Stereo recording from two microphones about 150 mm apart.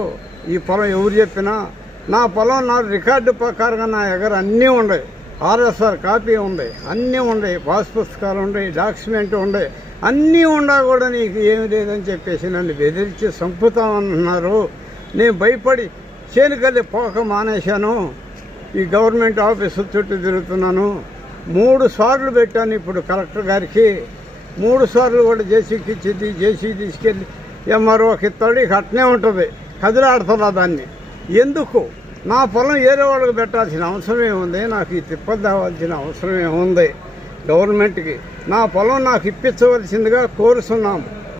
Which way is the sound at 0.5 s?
20° right (ahead or behind).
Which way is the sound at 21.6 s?
20° right (ahead or behind).